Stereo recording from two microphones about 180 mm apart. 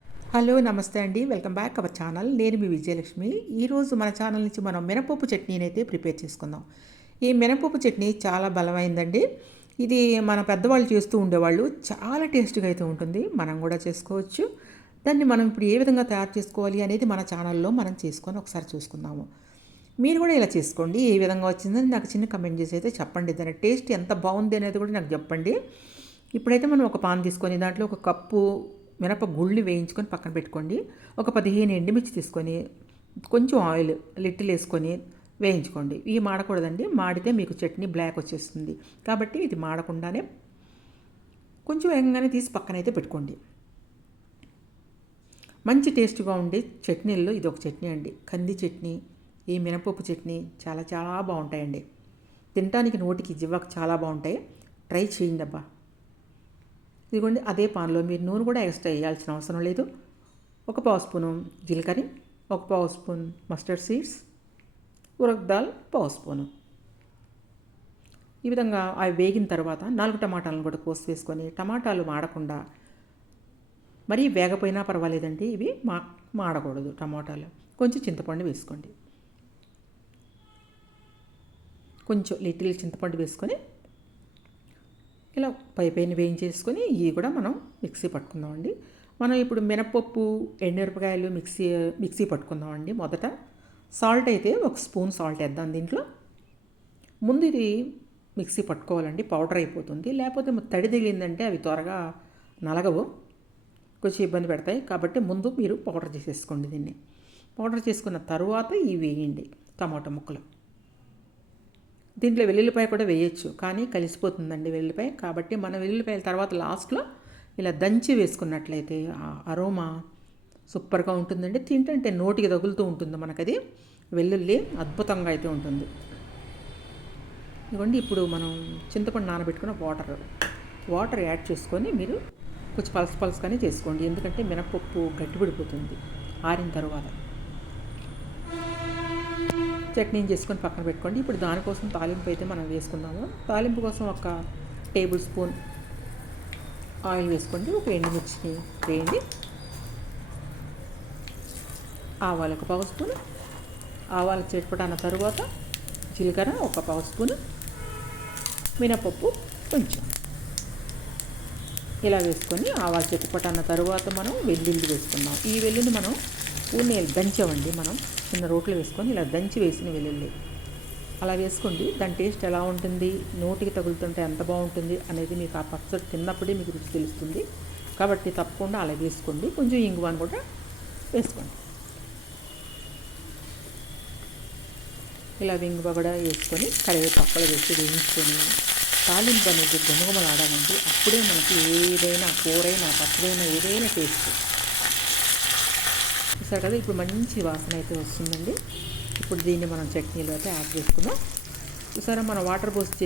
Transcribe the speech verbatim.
Hello నమస్తే అండి, welcome back our channel. నేను మీ విజయలక్ష్మి. ఈరోజు మన ఛానల్ నుంచి మనం మినపప్పు చట్నీని అయితే ప్రిపేర్ చేసుకుందాం. ఈ మినపప్పు చట్నీ చాలా బలమైందండి. ఇది మన పెద్దవాళ్ళు చేస్తూ ఉండేవాళ్ళు. చాలా టేస్ట్గా అయితే ఉంటుంది. మనం కూడా చేసుకోవచ్చు. దాన్ని మనం ఇప్పుడు ఏ విధంగా తయారు చేసుకోవాలి అనేది మన ఛానల్లో మనం చేసుకొని ఒకసారి చూసుకుందాము. మీరు కూడా ఇలా చేసుకోండి. ఏ విధంగా వచ్చిందని నాకు చిన్న కమెంట్ చేసి అయితే చెప్పండి. దాని టేస్ట్ ఎంత బాగుంది అనేది కూడా నాకు చెప్పండి. ఇప్పుడైతే మనం ఒక పాన్ తీసుకొని దాంట్లో ఒక కప్పు మినప గుళ్ళు వేయించుకొని పక్కన పెట్టుకోండి. ఒక పదిహేను ఎండుమిర్చి తీసుకొని కొంచెం ఆయిల్ లిటిల్ వేసుకొని వేయించుకోండి. ఇవి మాడకూడదండి. మాడితే మీకు చట్నీ బ్లాక్ వచ్చేస్తుంది. కాబట్టి ఇది మాడకుండానే కొంచెం వేగంగానే తీసి పక్కనైతే పెట్టుకోండి. మంచి టేస్ట్గా ఉండే చట్నీల్లో ఇది ఒక చట్నీ అండి. కంది చట్నీ, ఈ మినపప్పు చట్నీ చాలా చాలా బాగుంటాయండి. తినడానికి నోటికి జివ్వకు చాలా బాగుంటాయి. ట్రై చేయండి అబ్బా. ఇదిగోండి, అదే పాన్లో మీరు నూనె కూడా ఎక్స్ట్రా వేయాల్సిన అవసరం లేదు. ఒక పావు స్పూను జీలకర్ర, ఒక పావు స్పూన్ మస్టర్డ్ సీడ్స్, ఉరక్ దాల్ పావు స్పూను. ఈ విధంగా అవి వేగిన తర్వాత నాలుగు టమాటాలను కూడా కోసి వేసుకొని, టమాటాలు మాడకుండా మరీ వేగపోయినా పర్వాలేదండి, ఇవి మా మాడకూడదు టమాటాలు. కొంచెం చింతపండు వేసుకోండి. కొంచెం లిటిల్ చింతపండు వేసుకొని ఇలా పై పైన వేయించేసుకొని ఇవి కూడా మనం మిక్సీ పట్టుకుందామండి. మనం ఇప్పుడు మినపప్పు, ఎండుమిరపకాయలు మిక్సీ మిక్సీ పట్టుకుందామండి. మొదట సాల్ట్ అయితే ఒక స్పూన్ సాల్ట్ వేద్దాం దీంట్లో. ముందు ఇది మిక్సీ పట్టుకోవాలండి, పౌడర్ అయిపోతుంది. లేకపోతే తడి తగిలిందంటే అవి త్వరగా నలగవు, కొంచెం ఇబ్బంది పెడతాయి. కాబట్టి ముందు మీరు పౌడర్ చేసేసుకోండి. దీన్ని పౌడర్ చేసుకున్న తర్వాత ఇవి వేయండి టమాటా ముక్కలు. దీంట్లో వెల్లుల్లిపాయ కూడా వేయచ్చు, కానీ కలిసిపోతుందండి వెల్లుల్లిపాయ. కాబట్టి మన వెల్లుల్లిపాయల తర్వాత లాస్ట్లో ఇలా దంచి వేసుకున్నట్లయితే ఆ అరోమా సూపర్గా ఉంటుందండి. తింటుంటే నోటికి తగులుతూ ఉంటుంది మనకది. వెల్లుల్లి అద్భుతంగా అయితే ఉంటుంది. ఇదిగోండి, ఇప్పుడు మనం చింతపండు నానబెట్టుకున్న వాటర్ వాటర్ యాడ్ చేసుకొని మీరు కొంచెం పలస పలసగానే చేసుకోండి. ఎందుకంటే మినపప్పు గట్టిపడిపోతుంది ఆరిన తర్వాత. చట్నీని చేసుకొని పక్కన పెట్టుకోండి. ఇప్పుడు దానికోసం తాలింపు అయితే మనం వేసుకుందాము. తాలింపు కోసం ఒక టేబుల్ స్పూన్ ఆయిల్ వేసుకోండి. ఒక ఎండుమిర్చిని వేయండి. ఆవాలు ఒక పావు స్పూను, ఆవాలు చిటపటన్న తరువాత జీలకర్ర ఒక పావు స్పూను, మినపప్పు కొంచెం ఇలా వేసుకొని ఆవాలు చిటపటన్న తరువాత మనం వెల్లుల్లి వేసుకుందాం. ఈ వెల్లుల్లి మనం పూర్ణి దంచవండి. మనం చిన్న రోట్లో వేసుకొని ఇలా దంచి వేసిన వెల్లుల్లి అలా వేసుకోండి. దాని టేస్ట్ ఎలా ఉంటుంది, నోటికి తగులుతుంటే ఎంత బాగుంటుంది అనేది మీకు ఆ పచ్చడి తిన్నప్పుడే మీకు రుచి తెలుస్తుంది. కాబట్టి తప్పకుండా అలా వేసుకోండి. కొంచెం ఇంగువను కూడా వేసుకోండి. ఇలా ఇంగువ కూడా వేసుకొని కరివేపాకు కూడా వేసి వేయించుకొని తాలింపు అనేది గుమగుమలాడాలండి. అప్పుడే మనకి ఏదైనా కూరైనా పచ్చడైనా ఏదైనా టేస్ట్ చూసారు కదా. ఇప్పుడు మంచి వాసన అయితే వస్తుందండి. ఇప్పుడు దీన్ని మనం చట్నీలో అయితే యాడ్ చేసుకుందాం. చూసారా, మనం వాటర్ పోసి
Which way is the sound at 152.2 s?
10° right (ahead or behind).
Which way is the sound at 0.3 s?
20° right (ahead or behind).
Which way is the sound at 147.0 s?
10° right (ahead or behind).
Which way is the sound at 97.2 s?
10° right (ahead or behind).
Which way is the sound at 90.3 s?
5° right (ahead or behind).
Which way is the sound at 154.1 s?
10° right (ahead or behind).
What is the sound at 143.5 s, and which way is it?
Speech, 10° right (ahead or behind).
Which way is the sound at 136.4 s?
10° right (ahead or behind).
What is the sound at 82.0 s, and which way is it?
A woman's voice, 5° right (ahead or behind).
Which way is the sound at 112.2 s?
5° right (ahead or behind).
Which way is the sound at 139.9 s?
10° right (ahead or behind).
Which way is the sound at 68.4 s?
5° right (ahead or behind).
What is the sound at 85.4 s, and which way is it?
A woman's voice, 10° right (ahead or behind).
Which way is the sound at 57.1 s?
15° right (ahead or behind).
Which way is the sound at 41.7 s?
10° right (ahead or behind).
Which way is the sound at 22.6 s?
15° right (ahead or behind).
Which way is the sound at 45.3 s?
10° right (ahead or behind).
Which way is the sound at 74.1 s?
10° right (ahead or behind).